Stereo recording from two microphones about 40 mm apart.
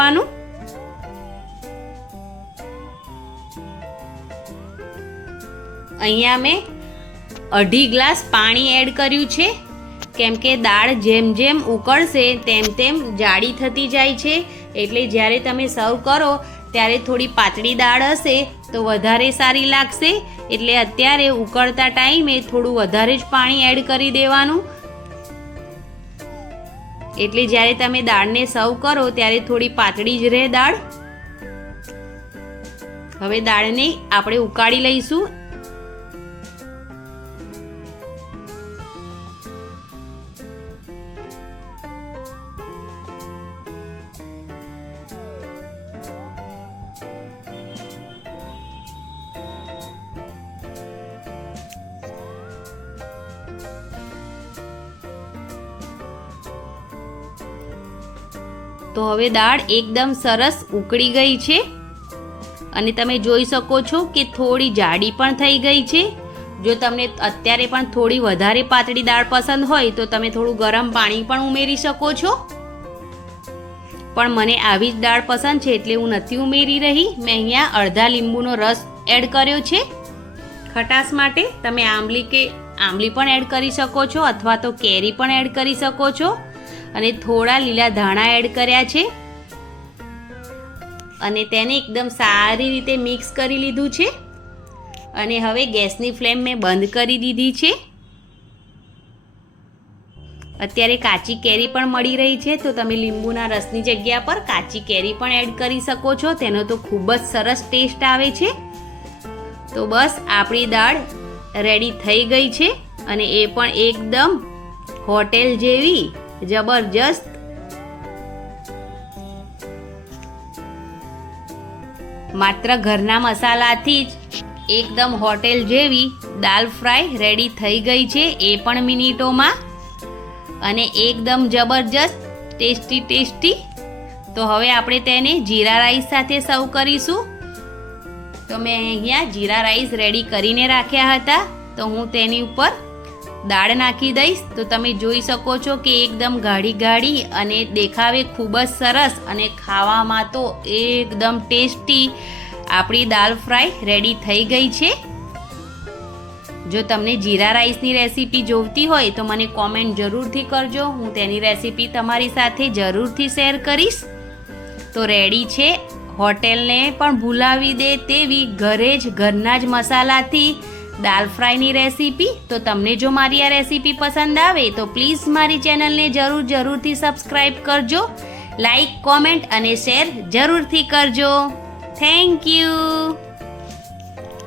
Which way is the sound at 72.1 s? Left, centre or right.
Centre.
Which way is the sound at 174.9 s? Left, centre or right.
Right.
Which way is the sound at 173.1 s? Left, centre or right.
Right.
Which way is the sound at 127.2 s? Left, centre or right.
Right.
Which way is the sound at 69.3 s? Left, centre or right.
Centre.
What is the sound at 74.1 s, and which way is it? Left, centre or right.
A woman's voice, centre.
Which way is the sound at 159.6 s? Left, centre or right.
Right.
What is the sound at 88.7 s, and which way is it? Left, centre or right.
Speech, right.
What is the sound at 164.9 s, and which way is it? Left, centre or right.
A woman's voice, centre.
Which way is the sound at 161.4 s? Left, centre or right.
Right.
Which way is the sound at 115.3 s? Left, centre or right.
Right.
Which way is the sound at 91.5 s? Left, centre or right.
Centre.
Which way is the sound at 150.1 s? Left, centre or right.
Right.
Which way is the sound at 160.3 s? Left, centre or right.
Right.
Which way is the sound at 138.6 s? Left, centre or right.
Right.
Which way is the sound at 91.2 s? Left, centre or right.
Right.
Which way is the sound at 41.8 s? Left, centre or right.
Centre.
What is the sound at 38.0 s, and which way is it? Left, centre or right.
Music, centre.